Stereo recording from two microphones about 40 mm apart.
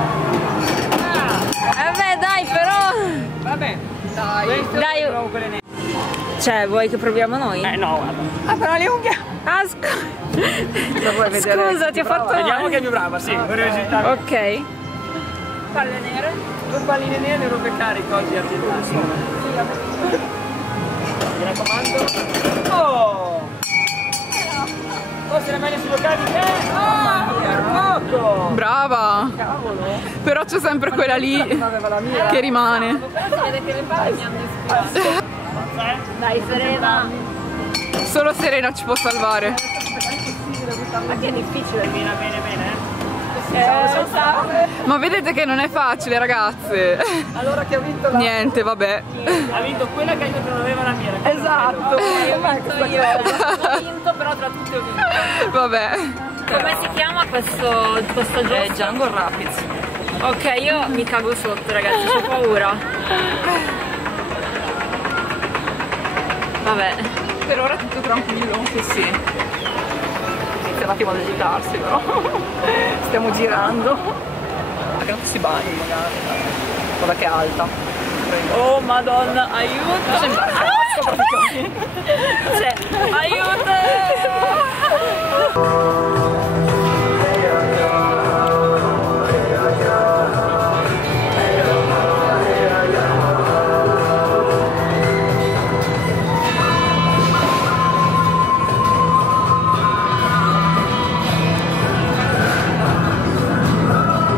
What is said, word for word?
Vabbè dai però. Vabbè dai. Dai. Cioè vuoi che proviamo noi? Eh no guarda. Ah però le unghie. Ah scusa. Scusa ti ho fatto. Vediamo che è più brava, sì. Ok. Palle nere. Due palline nere devo beccare i cosi argentati. Sì, mi raccomando. Oh! Forse è meglio sullo carico. Oh! Poco! Brava! Cavolo! Però c'è sempre quella lì che rimane. Però si vede che le palle mi hanno ispirato. Dai Serena! Solo Serena ci può salvare. Ma che è difficile bene bene bene. Eh, ma vedete che non è facile ragazze. Allora che ha vinto la... Niente vabbè. Ha vinto quella che non aveva la mira. Esatto. Eh, ho vinto io. Ho vinto però tra tutte ho vinto. Vabbè. Come si chiama questo, questo gioco? Eh, Jungle Rapids. Ok io mi cago sotto ragazzi, ho paura. Vabbè. Per ora tutto tranquillo. Sì sì. Un attimo ad agitarsi però stiamo girando perché non si bagni magari guarda che è alta. Oh madonna aiuto cioè, aiuto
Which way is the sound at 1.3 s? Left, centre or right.
Left.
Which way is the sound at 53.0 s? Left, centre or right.
Centre.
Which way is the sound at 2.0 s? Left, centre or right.
Centre.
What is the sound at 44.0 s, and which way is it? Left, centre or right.
Chatter, right.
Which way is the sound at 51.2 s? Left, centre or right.
Right.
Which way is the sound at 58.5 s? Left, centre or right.
Centre.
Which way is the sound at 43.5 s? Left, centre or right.
Right.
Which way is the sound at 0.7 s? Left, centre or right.
Left.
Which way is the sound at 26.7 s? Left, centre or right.
Centre.